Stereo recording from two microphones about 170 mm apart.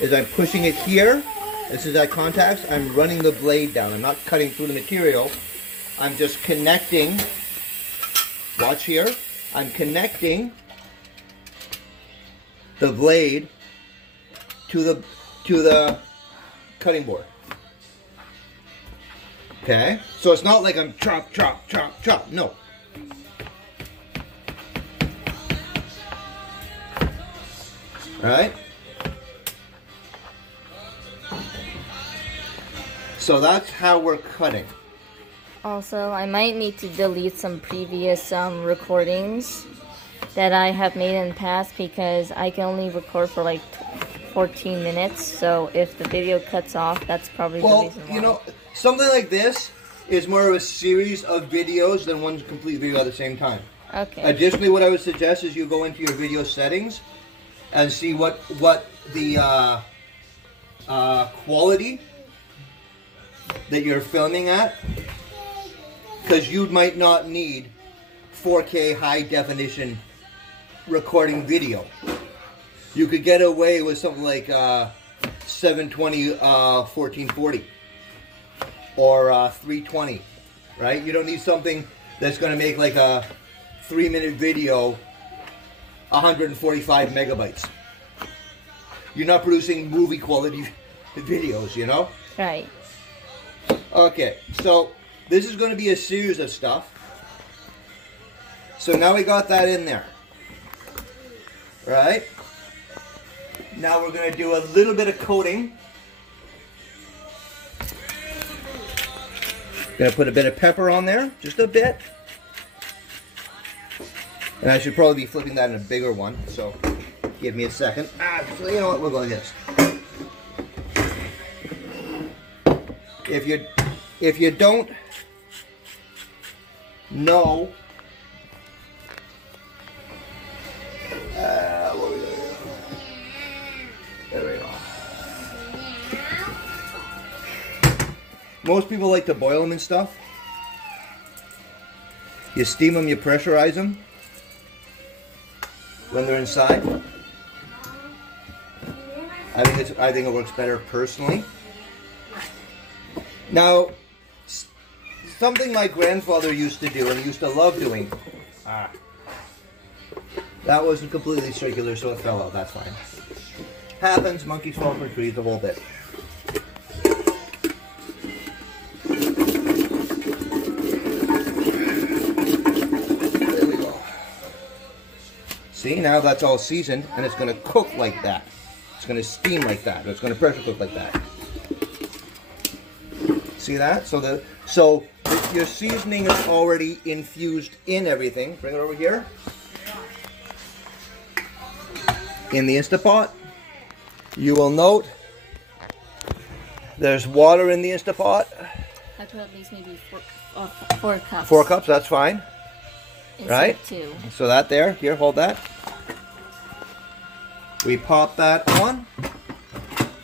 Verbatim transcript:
is I'm pushing it here. This is at contacts. I'm running the blade down. I'm not cutting through the material. I'm just connecting. Watch here. I'm connecting the blade to the to the cutting board. Okay? So it's not like I'm chop, chop, chop, chop. No. Alright? So that's how we're cutting. Also, I might need to delete some previous um, recordings that I have made in the past because I can only record for like fourteen minutes. So if the video cuts off, that's probably well, the reason why. You know, something like this is more of a series of videos than one complete video at the same time. Okay. Additionally, what I would suggest is you go into your video settings and see what what the uh, uh, quality that you're filming at, because you might not need four K high definition recording video. You could get away with something like uh, seven twenty, uh, fourteen forty, or uh, three twenty, right? You don't need something that's going to make like a three minute video one hundred forty-five megabytes. You're not producing movie quality videos, you know? Right. Okay, so this is going to be a series of stuff. So now we got that in there. Right? Now we're going to do a little bit of coating. Going to put a bit of pepper on there, just a bit. And I should probably be flipping that in a bigger one, so give me a second. Ah, so you know what, we'll go like this. If you if you don't know uh, what we do? There we go. Most people like to boil them and stuff. You steam them, you pressurize them when they're inside. I think it's I think it works better personally. Now, something my grandfather used to do and used to love doing. Ah. That wasn't completely circular, so it fell out. That's fine. Happens. Monkeys fall from trees, the whole bit. There we go. See, now that's all seasoned, and it's going to cook like that. It's going to steam like that. It's going to pressure cook like that. See that? So the so your seasoning is already infused in everything. Bring it over here. In the Instapot, you will note there's water in the Instapot. I put at least maybe four, uh, four cups. Four cups, that's fine. Instead right? Two. So that there, here, hold that. We pop that on.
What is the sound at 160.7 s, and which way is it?
Speech, 50° left (ahead or behind).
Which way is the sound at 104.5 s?
35° left (ahead or behind).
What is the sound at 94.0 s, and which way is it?
Speech, 50° left (ahead or behind).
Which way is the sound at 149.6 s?
60° left (ahead or behind).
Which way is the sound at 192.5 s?
60° left (ahead or behind).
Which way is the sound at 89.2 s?
55° left (ahead or behind).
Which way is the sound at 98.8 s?
60° left (ahead or behind).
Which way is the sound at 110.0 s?
70° left (ahead or behind).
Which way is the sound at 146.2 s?
65° left (ahead or behind).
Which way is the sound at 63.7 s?
55° left (ahead or behind).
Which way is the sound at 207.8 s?
45° left (ahead or behind).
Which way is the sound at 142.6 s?
65° left (ahead or behind).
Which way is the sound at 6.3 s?
60° left (ahead or behind).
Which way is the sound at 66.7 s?
60° left (ahead or behind).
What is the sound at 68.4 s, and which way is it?
Speech, 60° left (ahead or behind).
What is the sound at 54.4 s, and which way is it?
Speech, 55° left (ahead or behind).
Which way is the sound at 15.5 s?
60° left (ahead or behind).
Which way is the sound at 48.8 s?
60° left (ahead or behind).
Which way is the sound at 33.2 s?
60° left (ahead or behind).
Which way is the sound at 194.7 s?
20° left (ahead or behind).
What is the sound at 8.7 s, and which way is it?
Speech, 55° left (ahead or behind).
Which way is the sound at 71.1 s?
55° left (ahead or behind).